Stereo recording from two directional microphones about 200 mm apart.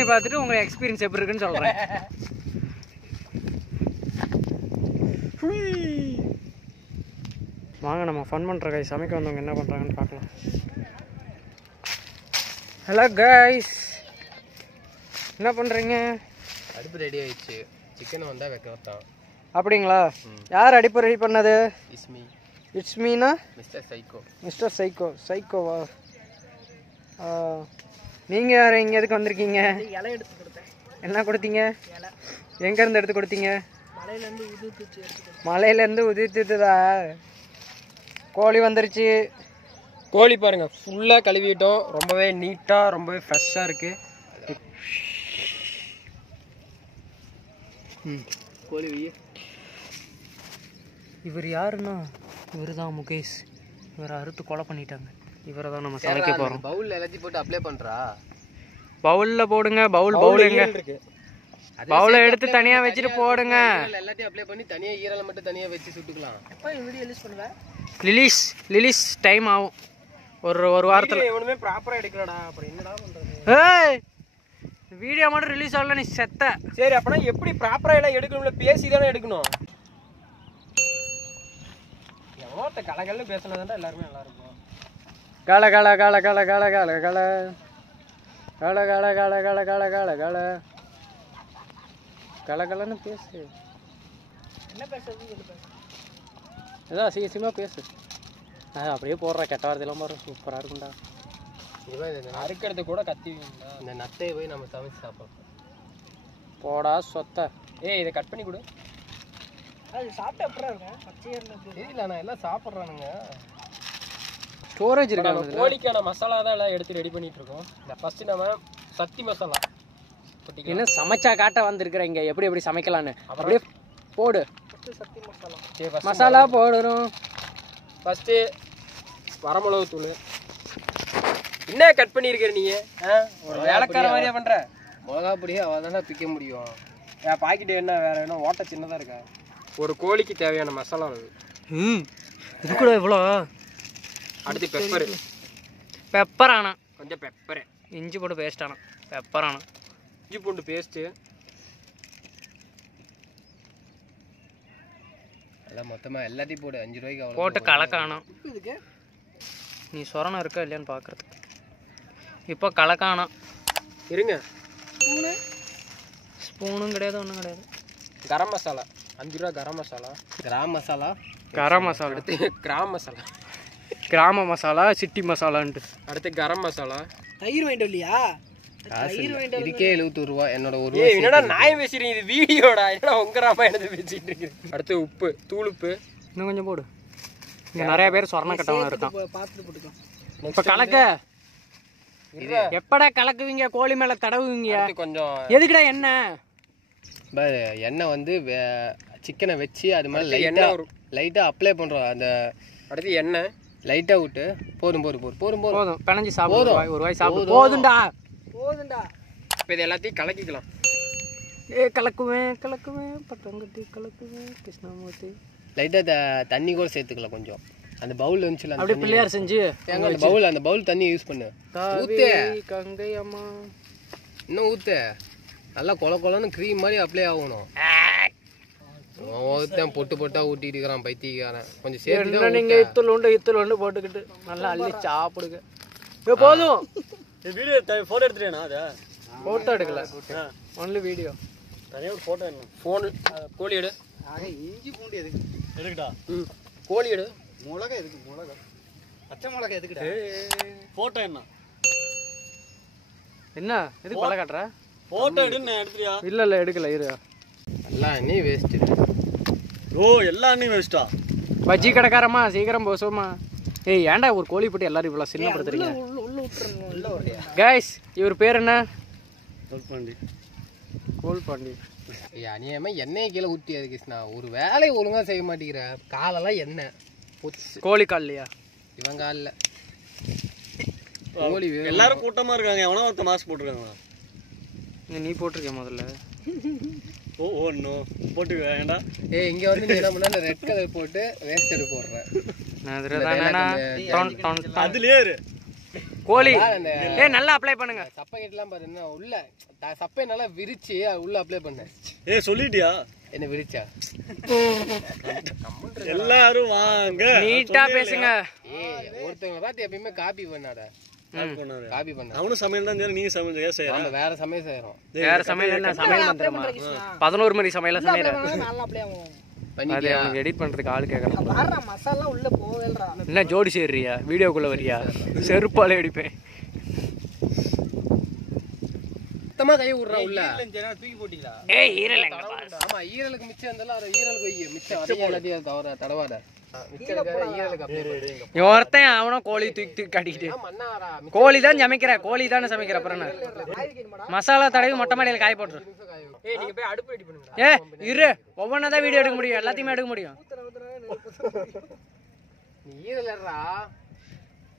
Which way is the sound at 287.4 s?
60° right (ahead or behind).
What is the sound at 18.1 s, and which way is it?
Speech, 35° right (ahead or behind).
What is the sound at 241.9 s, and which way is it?
Speech, 20° right (ahead or behind).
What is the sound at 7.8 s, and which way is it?
A man's voice, 5° right (ahead or behind).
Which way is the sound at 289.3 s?
55° left (ahead or behind).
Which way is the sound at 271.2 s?
10° right (ahead or behind).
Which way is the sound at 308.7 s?
40° left (ahead or behind).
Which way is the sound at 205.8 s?
20° right (ahead or behind).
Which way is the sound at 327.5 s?
55° right (ahead or behind).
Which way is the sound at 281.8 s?
60° right (ahead or behind).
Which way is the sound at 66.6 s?
Centre (ahead or behind).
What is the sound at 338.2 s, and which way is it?
A man's voice, centre (ahead or behind).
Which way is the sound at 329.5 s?
50° left (ahead or behind).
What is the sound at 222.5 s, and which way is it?
Speech, 5° right (ahead or behind).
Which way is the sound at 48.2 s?
25° right (ahead or behind).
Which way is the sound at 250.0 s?
5° right (ahead or behind).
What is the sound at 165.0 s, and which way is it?
Bicycle bell, centre (ahead or behind).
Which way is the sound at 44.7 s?
5° right (ahead or behind).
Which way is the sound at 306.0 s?
50° right (ahead or behind).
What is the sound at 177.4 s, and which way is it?
Speech, 35° left (ahead or behind).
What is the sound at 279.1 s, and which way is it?
Speech, 55° left (ahead or behind).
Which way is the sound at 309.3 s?
40° left (ahead or behind).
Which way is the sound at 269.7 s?
55° right (ahead or behind).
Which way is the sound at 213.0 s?
20° right (ahead or behind).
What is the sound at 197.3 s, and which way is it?
Speech, 45° left (ahead or behind).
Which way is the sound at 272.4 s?
55° left (ahead or behind).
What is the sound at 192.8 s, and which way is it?
A man's voice, 20° right (ahead or behind).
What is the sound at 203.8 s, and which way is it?
Speech, 50° left (ahead or behind).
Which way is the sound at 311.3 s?
55° right (ahead or behind).